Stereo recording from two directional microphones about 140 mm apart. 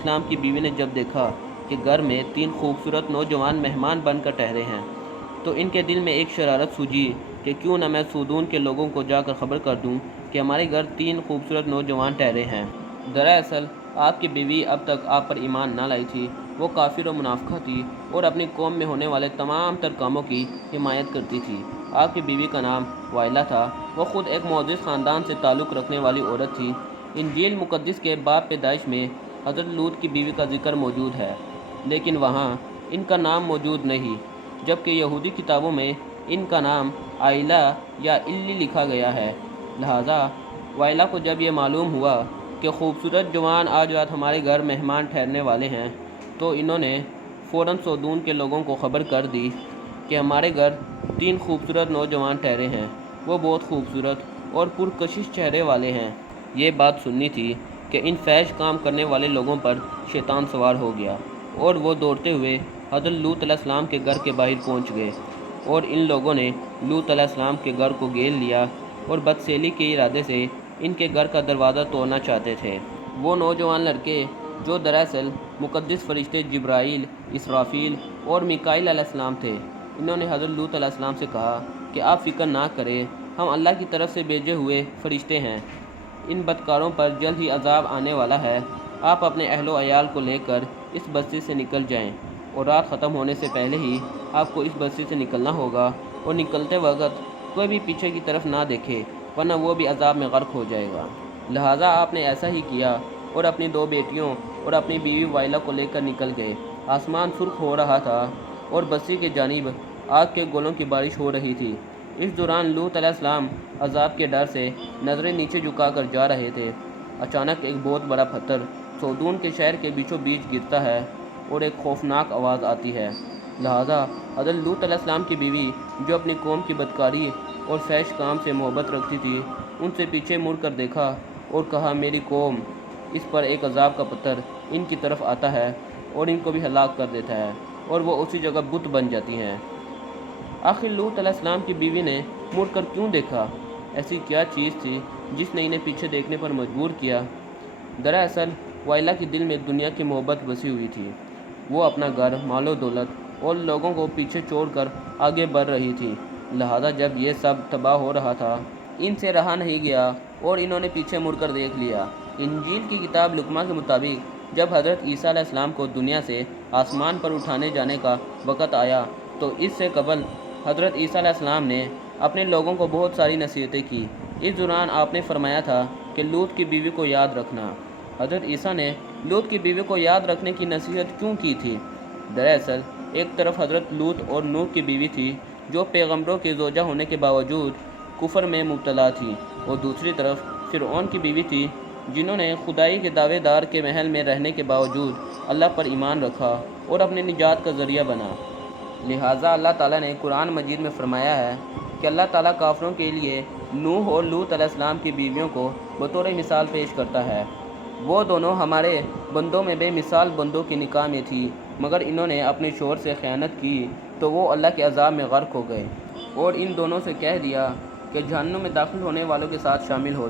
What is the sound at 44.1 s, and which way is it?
A man's voice, 40° right (ahead or behind).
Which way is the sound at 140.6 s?
30° right (ahead or behind).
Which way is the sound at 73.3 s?
30° right (ahead or behind).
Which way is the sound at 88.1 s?
35° right (ahead or behind).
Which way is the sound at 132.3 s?
30° right (ahead or behind).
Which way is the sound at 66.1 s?
45° right (ahead or behind).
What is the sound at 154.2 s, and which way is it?
A man's voice, 30° right (ahead or behind).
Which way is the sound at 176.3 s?
30° right (ahead or behind).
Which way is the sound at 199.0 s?
30° right (ahead or behind).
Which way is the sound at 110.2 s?
30° right (ahead or behind).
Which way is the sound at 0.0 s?
45° right (ahead or behind).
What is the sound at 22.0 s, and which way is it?
Speech, 35° right (ahead or behind).